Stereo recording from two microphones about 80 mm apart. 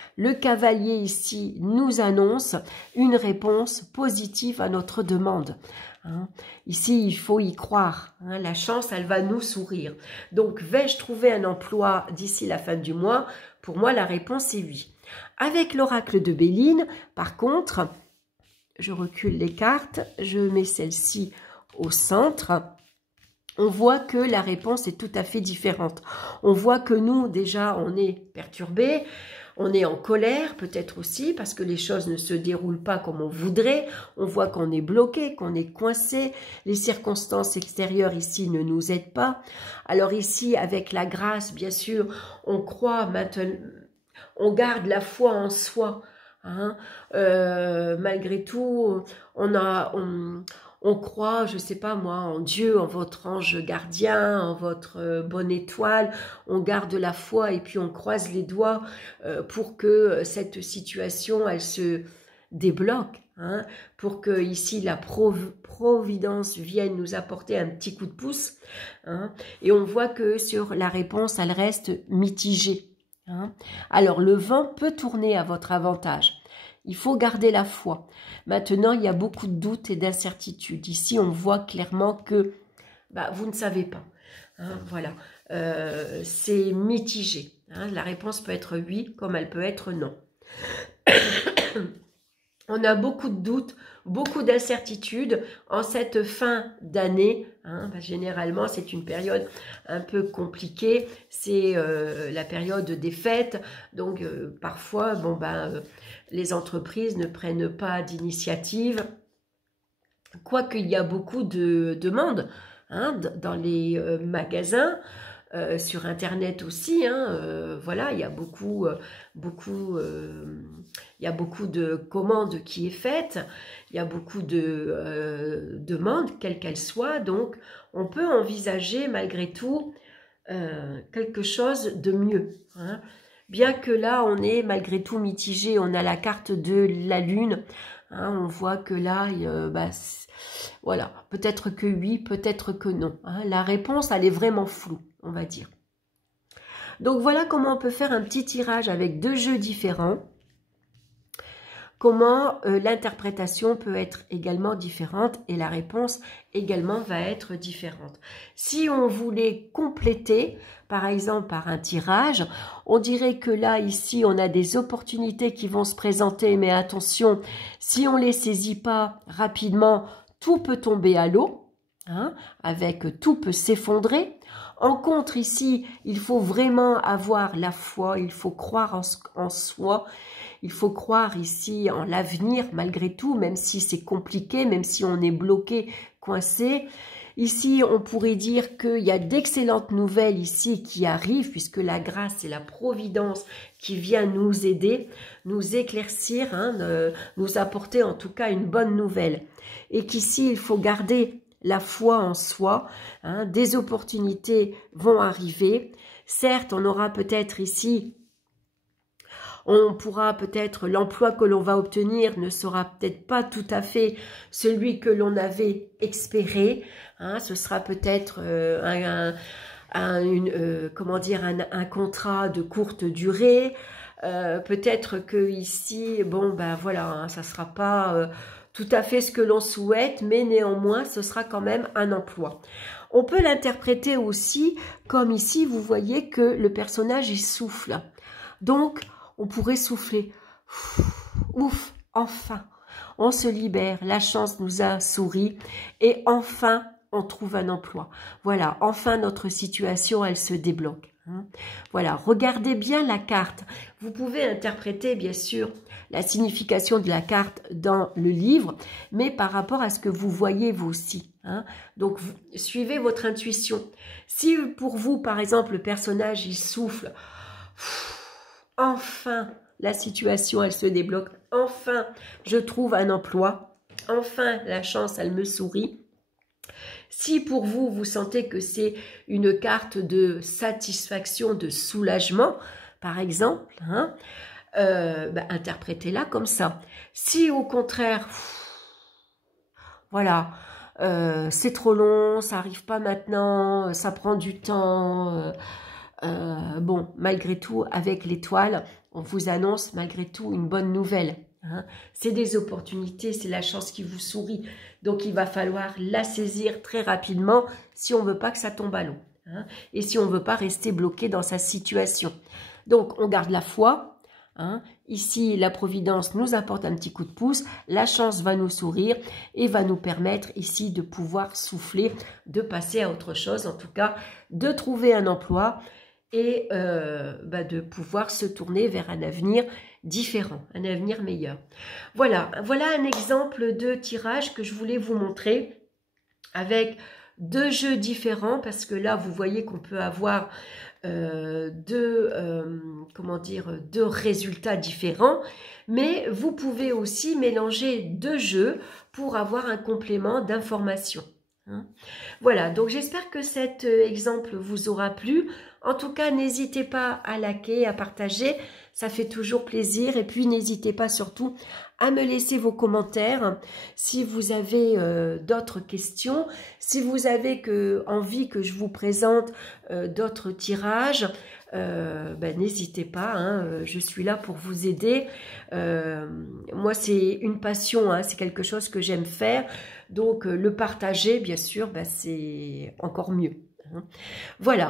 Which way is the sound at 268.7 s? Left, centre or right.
Centre.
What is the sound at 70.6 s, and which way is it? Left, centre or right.
Speech, left.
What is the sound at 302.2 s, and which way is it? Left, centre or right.
Speech, centre.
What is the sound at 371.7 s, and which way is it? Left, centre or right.
Speech, centre.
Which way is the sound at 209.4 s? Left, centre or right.
Left.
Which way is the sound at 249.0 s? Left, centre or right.
Left.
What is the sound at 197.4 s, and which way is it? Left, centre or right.
Speech, centre.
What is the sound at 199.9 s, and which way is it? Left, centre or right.
Speech, left.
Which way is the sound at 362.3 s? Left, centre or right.
Left.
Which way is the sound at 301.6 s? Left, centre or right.
Left.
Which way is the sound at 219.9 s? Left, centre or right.
Centre.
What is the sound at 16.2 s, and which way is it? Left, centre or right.
A woman's voice, left.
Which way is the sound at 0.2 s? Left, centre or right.
Left.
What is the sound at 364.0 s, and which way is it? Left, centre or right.
Speech, left.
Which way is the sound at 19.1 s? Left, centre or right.
Left.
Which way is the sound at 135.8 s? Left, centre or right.
Left.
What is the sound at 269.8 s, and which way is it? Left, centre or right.
Speech, left.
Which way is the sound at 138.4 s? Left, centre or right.
Left.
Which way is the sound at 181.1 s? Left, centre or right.
Left.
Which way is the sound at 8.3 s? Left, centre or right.
Left.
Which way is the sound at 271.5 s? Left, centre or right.
Centre.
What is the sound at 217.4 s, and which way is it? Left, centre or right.
A woman's voice, left.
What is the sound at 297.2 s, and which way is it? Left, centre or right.
Speech, left.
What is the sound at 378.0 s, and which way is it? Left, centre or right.
Speech, left.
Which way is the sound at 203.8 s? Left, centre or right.
Left.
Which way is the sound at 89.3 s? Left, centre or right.
Centre.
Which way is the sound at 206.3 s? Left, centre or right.
Left.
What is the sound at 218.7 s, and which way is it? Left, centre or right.
Speech, centre.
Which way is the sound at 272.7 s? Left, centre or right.
Left.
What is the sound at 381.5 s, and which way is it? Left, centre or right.
Speech, left.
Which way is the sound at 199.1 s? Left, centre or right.
Left.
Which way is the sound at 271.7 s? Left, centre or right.
Centre.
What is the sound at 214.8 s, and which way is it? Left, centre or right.
A woman's voice, right.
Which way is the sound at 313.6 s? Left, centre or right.
Left.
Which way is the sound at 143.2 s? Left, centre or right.
Left.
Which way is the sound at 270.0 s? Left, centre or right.
Left.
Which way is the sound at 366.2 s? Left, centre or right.
Right.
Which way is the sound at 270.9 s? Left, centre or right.
Left.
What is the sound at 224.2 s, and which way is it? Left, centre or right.
Speech, centre.